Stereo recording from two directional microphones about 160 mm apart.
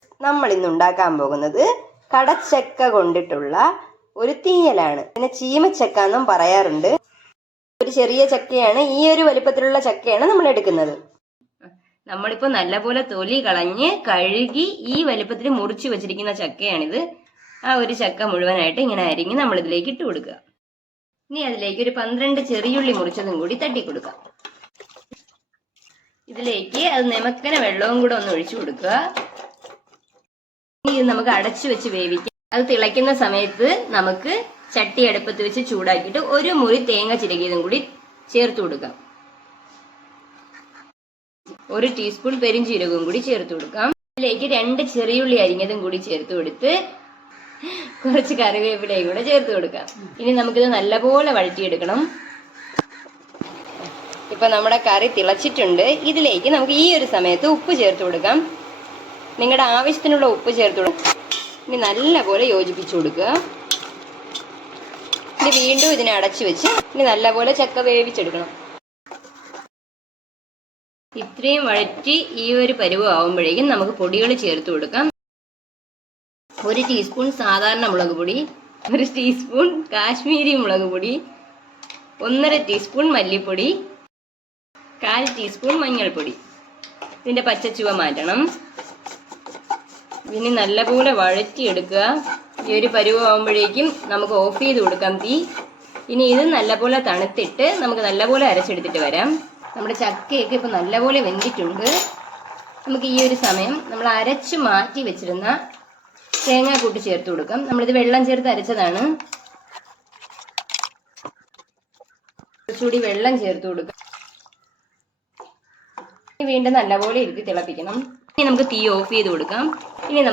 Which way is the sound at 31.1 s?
5° left (ahead or behind).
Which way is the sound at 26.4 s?
Centre (ahead or behind).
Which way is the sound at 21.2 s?
5° left (ahead or behind).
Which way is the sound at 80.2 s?
Centre (ahead or behind).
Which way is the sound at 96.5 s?
5° right (ahead or behind).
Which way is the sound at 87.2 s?
5° right (ahead or behind).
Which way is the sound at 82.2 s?
Centre (ahead or behind).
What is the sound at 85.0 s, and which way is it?
A woman's voice, 5° right (ahead or behind).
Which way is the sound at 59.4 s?
10° right (ahead or behind).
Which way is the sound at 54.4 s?
10° right (ahead or behind).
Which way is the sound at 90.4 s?
Centre (ahead or behind).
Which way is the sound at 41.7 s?
Centre (ahead or behind).